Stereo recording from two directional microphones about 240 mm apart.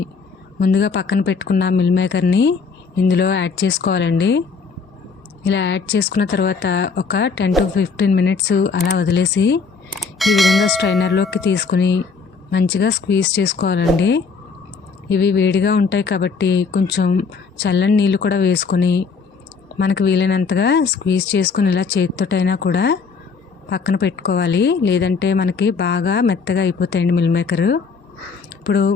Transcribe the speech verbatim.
ముందుగా పక్కన పెట్టుకున్న మిల్ మేకర్ని ఇందులో యాడ్ చేసుకోవాలండి. ఇలా యాడ్ చేసుకున్న తర్వాత ఒక టెన్ టు ఫిఫ్టీన్ మినిట్స్ అలా వదిలేసి ఈ విధంగా స్ట్రైనర్లోకి తీసుకుని మంచిగా స్క్వీజ్ చేసుకోవాలండి. ఇవి వేడిగా ఉంటాయి కాబట్టి కొంచెం చల్లని నీళ్ళు కూడా వేసుకొని మనకు వీలైనంతగా స్క్వీజ్ చేసుకుని ఇలా చేతితోటైనా కూడా పక్కన పెట్టుకోవాలి. లేదంటే మనకి బాగా మెత్తగా అయిపోతాయండి మిల్ మేకరు. ఇప్పుడు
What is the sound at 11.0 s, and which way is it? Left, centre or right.
Speech, left.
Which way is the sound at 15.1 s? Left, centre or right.
Left.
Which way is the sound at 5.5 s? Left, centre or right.
Left.